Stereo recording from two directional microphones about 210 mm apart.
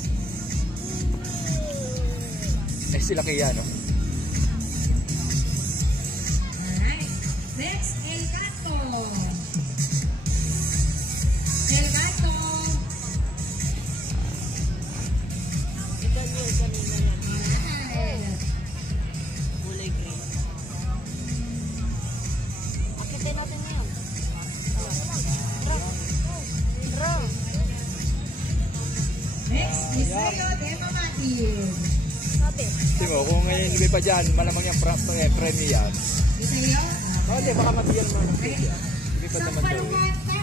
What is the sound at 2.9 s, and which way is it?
Speech, 45° left (ahead or behind).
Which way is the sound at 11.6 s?
45° right (ahead or behind).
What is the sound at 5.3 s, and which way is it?
Music, 45° right (ahead or behind).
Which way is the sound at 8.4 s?
45° right (ahead or behind).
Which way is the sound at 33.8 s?
40° left (ahead or behind).